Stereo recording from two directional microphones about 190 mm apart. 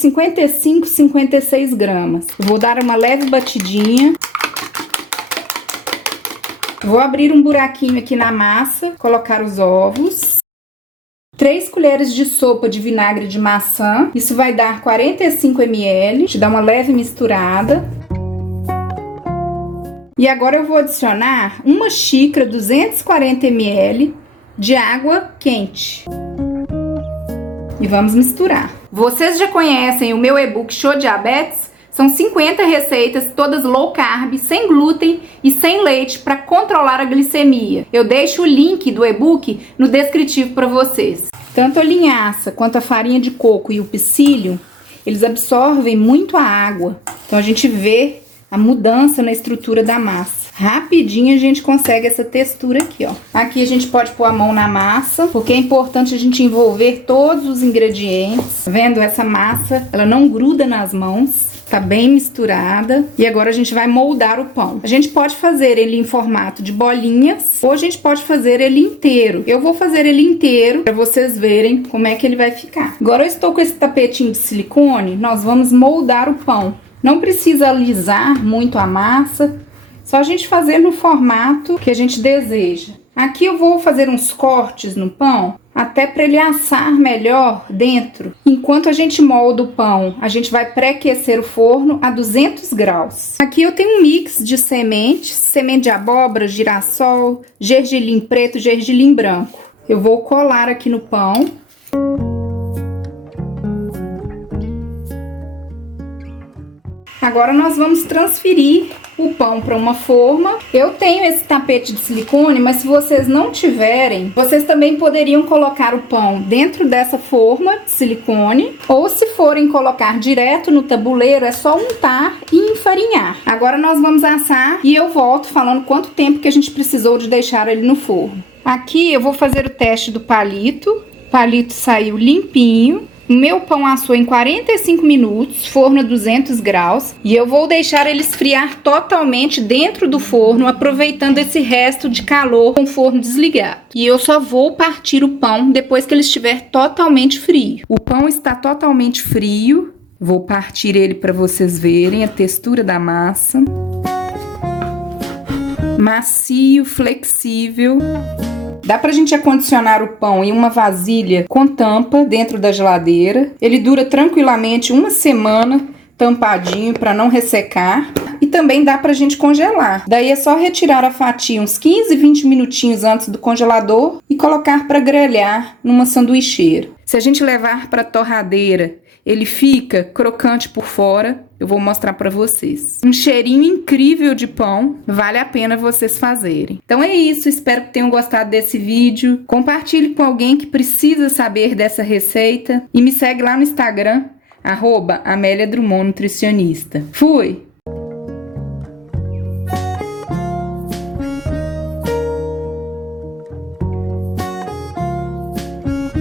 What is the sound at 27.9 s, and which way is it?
A woman's voice, 40° left (ahead or behind).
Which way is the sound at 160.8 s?
Centre (ahead or behind).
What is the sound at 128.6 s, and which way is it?
A woman's voice, centre (ahead or behind).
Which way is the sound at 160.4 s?
25° left (ahead or behind).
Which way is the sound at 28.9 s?
10° right (ahead or behind).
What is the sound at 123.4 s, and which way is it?
A woman's voice, 40° left (ahead or behind).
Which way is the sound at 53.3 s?
25° left (ahead or behind).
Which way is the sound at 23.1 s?
40° left (ahead or behind).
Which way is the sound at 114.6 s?
35° left (ahead or behind).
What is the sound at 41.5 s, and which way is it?
A woman's voice, 35° left (ahead or behind).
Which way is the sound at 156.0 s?
60° left (ahead or behind).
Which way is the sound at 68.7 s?
40° left (ahead or behind).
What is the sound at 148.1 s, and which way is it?
Speech, 65° left (ahead or behind).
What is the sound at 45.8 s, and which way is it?
A woman's voice, 30° left (ahead or behind).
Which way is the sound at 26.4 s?
Centre (ahead or behind).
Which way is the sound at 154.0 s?
Centre (ahead or behind).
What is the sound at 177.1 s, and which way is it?
A woman's voice, 60° left (ahead or behind).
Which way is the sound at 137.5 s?
Centre (ahead or behind).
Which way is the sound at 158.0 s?
Centre (ahead or behind).